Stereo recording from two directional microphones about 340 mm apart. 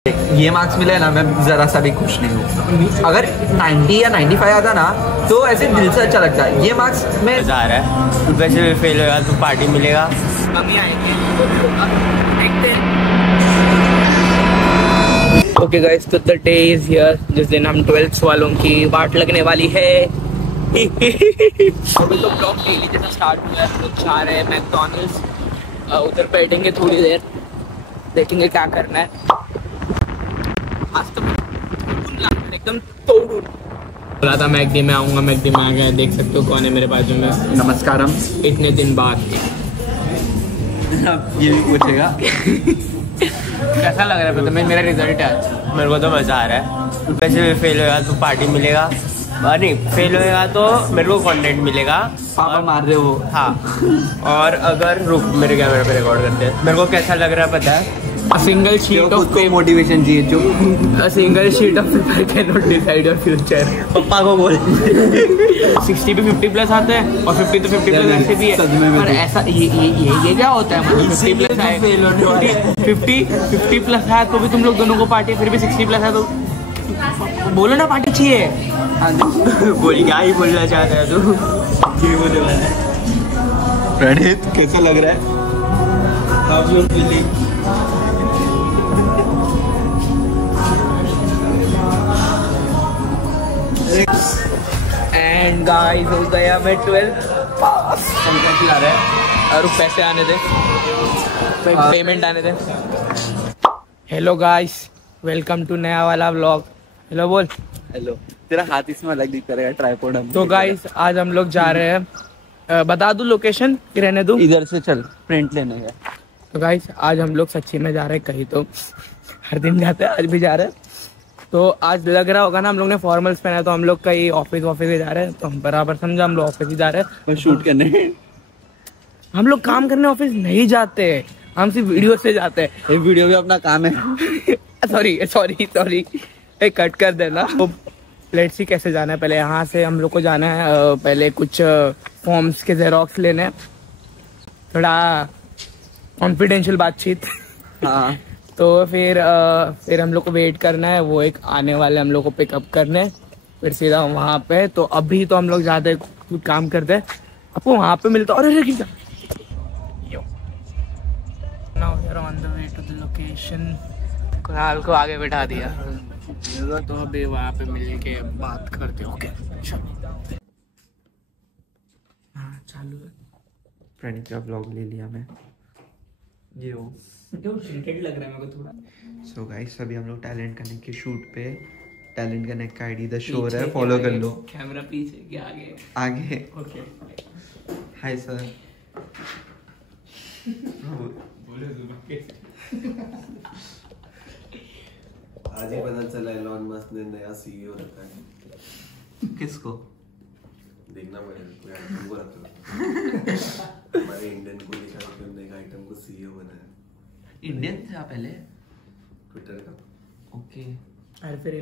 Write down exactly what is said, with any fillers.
ये मार्क्स मिले ना, मैं ज़रा सा भी खुश नहीं हूँ। अगर नब्बे या पचानवे आता ना तो ऐसे दिल से अच्छा लगता है। ये मार्क्स में मज़ा आ रहा है। तू वैसे भी फेल होगा तो पार्टी मिलेगा, कमी आएंगे, देखते हैं। ओके गाइस, तो द डे इज हियर जिस दिन हम ट्वेल्थ वालों की बाट लगने वाली है। अभी तो ब्लॉग डेली जैसा स्टार्ट हुआ है, तो जा रहे हैं मैकडॉनल्ड्स, उधर बैठेंगे थोड़ी देर, देखेंगे क्या करना है। आज तो एकदम तोड़ बोला था मैकडी में आऊँगा, मैकडी में आ गया। देख सकते हो कौन है मेरे बाजू में। नमस्कारम। इतने दिन बाद ये भी पूछेगा। कैसा लग रहा है पता? मैं मेरा रिजल्ट है आज, मेरे को तो मज़ा आ रहा है। वैसे भी फेल होगा तो पार्टी मिलेगा, नहीं फेल होगा तो मेरे को कंटेंट मिलेगा। पापा मार रहे हो। हाँ, और अगर रुक मेरे कैमरे पे रिकॉर्ड करते हैं। मेरे को कैसा लग रहा है पता है? A single sheet of motivation चाहिए जो A single sheet of paper cannot decide your future। पापा को बोल। साठ पे पचास प्लस आते हैं और पचास तो पचास प्लस ऐसे भी है, पर ऐसा ये ये ये ये क्या होता है? मतलब पचास प्लस आए, पचास पचास प्लस आया तो भी तुम लोग दोनों को पार्टी, फिर भी साठ प्लस है तो बोलो ना पार्टी चाहिए। बोल क्या ही बोलना चाहता है तू? ये बोलने वाला है। प्रणीत कैसा लग रहा है? आप लोग फीलिंग एंड गाइस हो गया मैं ट्वेल्थ पास। आ रहा है और पैसे आने दे, पेमेंट आने दे। हेलो गाइस, वेलकम टू नया वाला व्लॉग। हेलो बोल। हेलो। तेरा हाथ इसमें अलग दिख रहा है, ट्राइपॉड। तो गाइस आज हम लोग जा रहे हैं, बता दूं लोकेशन कि रहने दूं? इधर से चल, प्रिंट लेने का। तो गाइस आज हम लोग सच्ची में जा रहे हैं कहीं, तो हर दिन जाते हैं, आज भी जा रहे हैं। तो आज लग रहा होगा ना, हम लोग ने फॉर्मल्स पहना है तो हम लोग कहीं ऑफिस ऑफिस ही जा रहे हैं। तो हम बराबर समझा, हम लोग ऑफिस ही जा रहे हैं शूट करने। हम लोग काम करने ऑफिस नहीं जाते, हम सिर्फ वीडियो से जाते हैं। वीडियो भी अपना काम है। सॉरी सॉरी सॉरी कट कर देना। तो लेट्स सी कैसे जाना है। पहले यहाँ से हम लोग को जाना है, पहले कुछ फॉर्म्स के जेरोक्स लेने हैं, थोड़ा कॉन्फिडेंशियल बातचीत। हाँ, तो फिर आ, फिर हम लोग को वेट करना है, वो एक आने वाले हम लोग को पिकअप करने, फिर सीधा वहाँ पे। तो अभी तो हम लोग जाते कुछ काम करते हैं, आपको वहाँ पे मिलता। और now we are on the way to the location. Kunal को आगे बैठा दिया, तो अभी वहाँ पे मिल के बात करते। ओके चलो। हाँ चालू है। प्रणीत का ब्लॉग ले लिया मैं। ये वो क्यों चिंटेड लग रहा है मेरे को थोड़ा। सो गाइस अभी हम लोग टैलेंट कनेक्ट के शूट पे, टैलेंट कनेक्ट का आईडी द शोर है, फॉलो कर लो। कैमरा पीछे के आगे आगे। Okay hi sir. बोले आज ही पता चला एलॉन मस्क ने नया सीईओ रखा है। किसको? देखना पड़ेगा, आइटम को रखा हमारे इंडियन को दिखा के उन्होंने एक आइटम को सीईओ बनाया। इंडियन था पहले ट्विटर का। ओके। अरे फिर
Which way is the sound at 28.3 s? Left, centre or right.
Centre.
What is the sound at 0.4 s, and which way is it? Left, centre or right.
Speech, centre.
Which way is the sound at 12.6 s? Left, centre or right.
Centre.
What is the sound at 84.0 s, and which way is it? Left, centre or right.
Speech, centre.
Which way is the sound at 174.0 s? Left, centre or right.
Centre.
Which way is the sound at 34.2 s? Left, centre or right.
Centre.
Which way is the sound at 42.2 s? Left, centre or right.
Centre.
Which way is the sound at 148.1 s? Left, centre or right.
Centre.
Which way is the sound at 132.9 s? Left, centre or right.
Centre.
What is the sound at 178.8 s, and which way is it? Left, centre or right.
Speech, centre.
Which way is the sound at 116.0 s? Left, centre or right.
Centre.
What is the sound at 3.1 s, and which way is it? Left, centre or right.
Speech, centre.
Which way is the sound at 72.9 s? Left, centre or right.
Centre.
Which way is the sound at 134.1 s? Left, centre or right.
Centre.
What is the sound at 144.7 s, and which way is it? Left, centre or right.
Speech, centre.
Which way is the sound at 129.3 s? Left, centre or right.
Centre.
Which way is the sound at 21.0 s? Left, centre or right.
Centre.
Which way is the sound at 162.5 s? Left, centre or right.
Centre.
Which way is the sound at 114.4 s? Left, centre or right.
Centre.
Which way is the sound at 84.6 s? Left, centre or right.
Centre.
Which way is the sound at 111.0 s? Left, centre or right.
Centre.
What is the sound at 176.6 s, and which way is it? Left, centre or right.
Speech, centre.